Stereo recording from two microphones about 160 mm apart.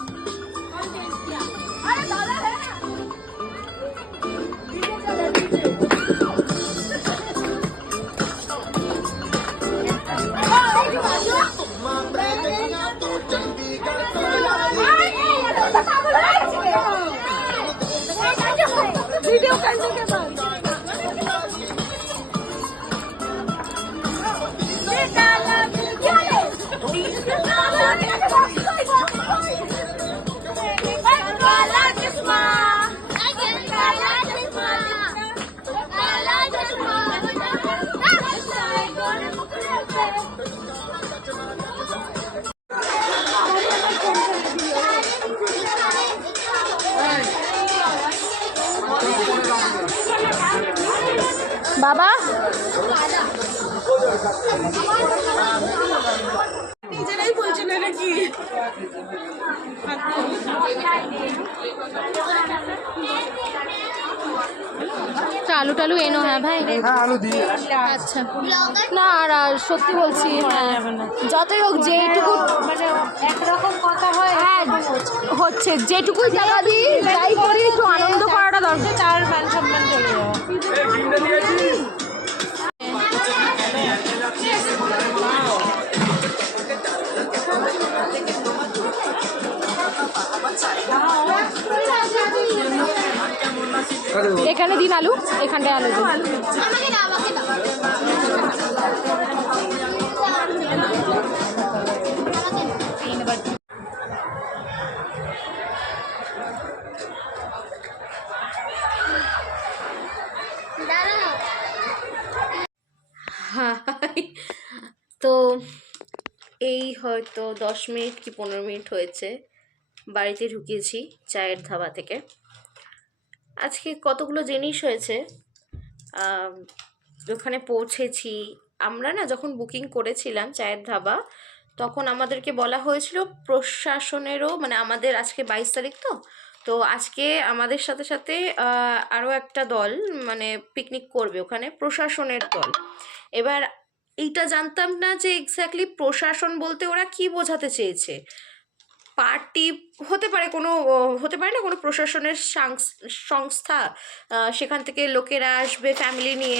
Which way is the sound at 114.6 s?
45° right (ahead or behind).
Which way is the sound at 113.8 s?
10° right (ahead or behind).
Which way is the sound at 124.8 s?
50° right (ahead or behind).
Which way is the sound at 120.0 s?
50° right (ahead or behind).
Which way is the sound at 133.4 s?
35° right (ahead or behind).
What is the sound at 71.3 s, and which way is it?
Music, 20° right (ahead or behind).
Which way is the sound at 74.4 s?
15° right (ahead or behind).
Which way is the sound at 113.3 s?
40° right (ahead or behind).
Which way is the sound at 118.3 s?
45° right (ahead or behind).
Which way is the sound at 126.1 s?
45° right (ahead or behind).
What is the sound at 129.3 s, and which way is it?
Speech, 30° right (ahead or behind).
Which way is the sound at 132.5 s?
45° right (ahead or behind).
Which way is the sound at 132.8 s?
65° right (ahead or behind).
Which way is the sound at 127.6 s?
35° right (ahead or behind).